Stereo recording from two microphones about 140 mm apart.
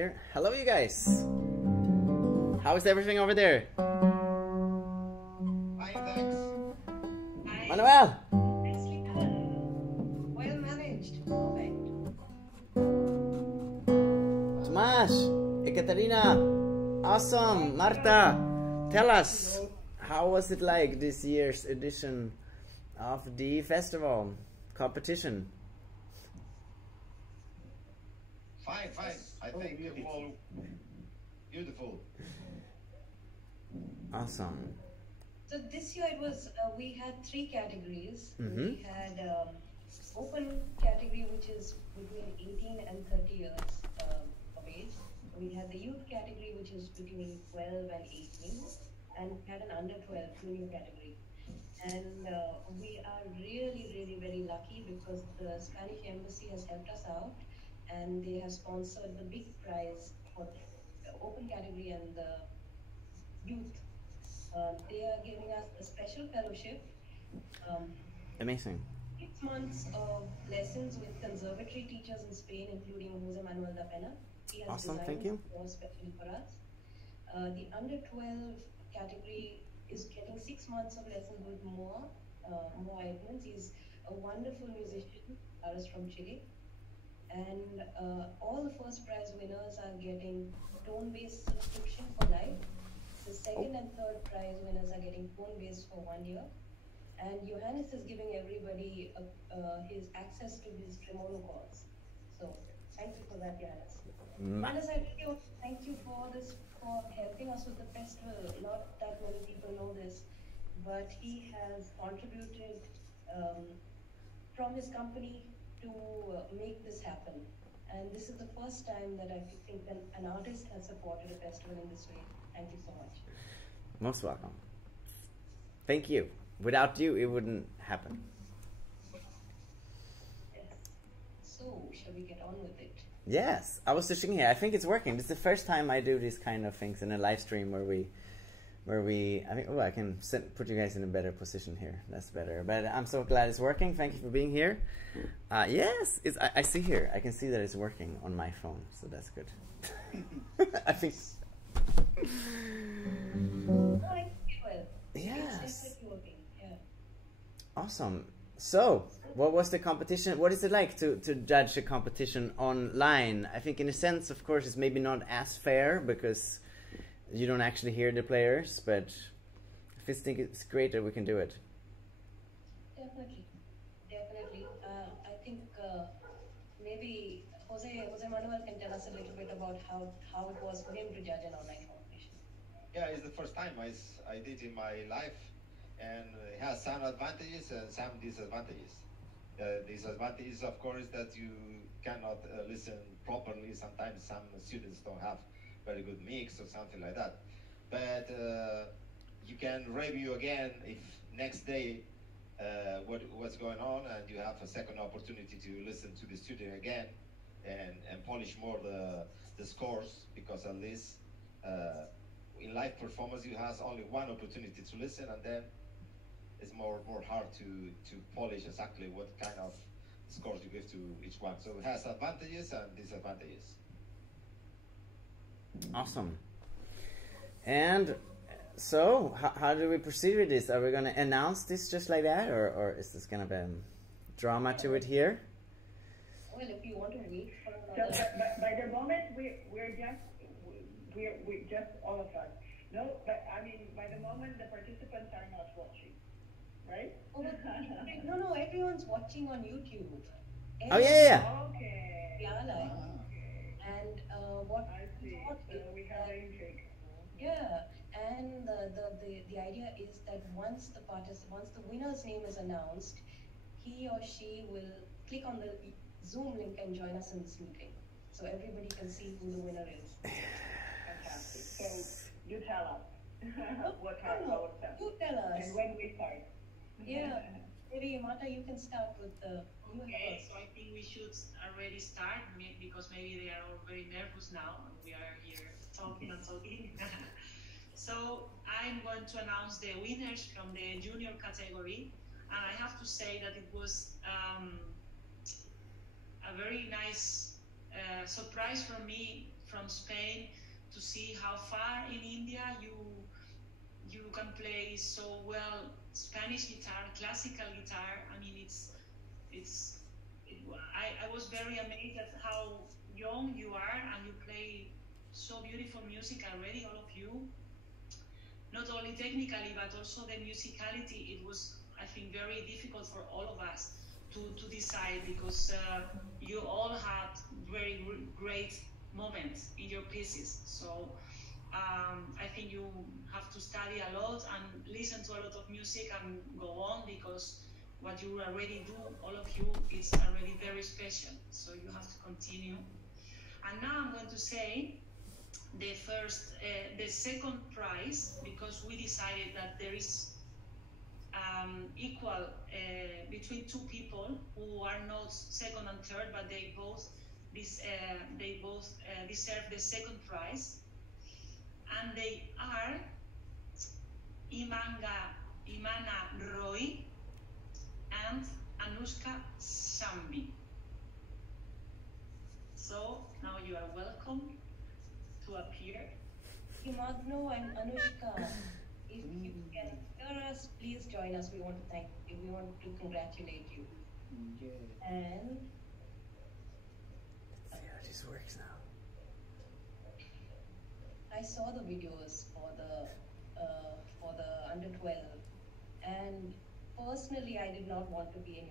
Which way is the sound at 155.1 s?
25° right (ahead or behind).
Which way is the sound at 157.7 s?
25° right (ahead or behind).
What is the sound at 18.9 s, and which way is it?
Speech, 5° right (ahead or behind).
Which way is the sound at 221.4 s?
85° right.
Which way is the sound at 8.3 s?
30° right (ahead or behind).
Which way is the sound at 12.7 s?
25° right (ahead or behind).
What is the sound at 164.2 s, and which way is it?
Speech, 5° right (ahead or behind).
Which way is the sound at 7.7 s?
15° right (ahead or behind).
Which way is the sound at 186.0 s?
80° right.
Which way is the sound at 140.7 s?
20° right (ahead or behind).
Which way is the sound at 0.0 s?
20° right (ahead or behind).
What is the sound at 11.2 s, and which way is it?
Music, 30° right (ahead or behind).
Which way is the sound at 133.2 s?
20° right (ahead or behind).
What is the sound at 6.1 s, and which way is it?
Music, 30° right (ahead or behind).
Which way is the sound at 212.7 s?
75° right (ahead or behind).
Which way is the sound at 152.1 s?
10° right (ahead or behind).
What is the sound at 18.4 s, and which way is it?
Music, 25° right (ahead or behind).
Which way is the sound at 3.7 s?
25° right (ahead or behind).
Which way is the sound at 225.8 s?
15° right (ahead or behind).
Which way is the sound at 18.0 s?
15° right (ahead or behind).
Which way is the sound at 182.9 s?
70° right (ahead or behind).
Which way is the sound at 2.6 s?
10° right (ahead or behind).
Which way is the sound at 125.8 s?
15° right (ahead or behind).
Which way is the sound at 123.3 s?
15° right (ahead or behind).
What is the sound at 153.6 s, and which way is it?
Music, 25° right (ahead or behind).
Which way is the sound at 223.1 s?
65° right (ahead or behind).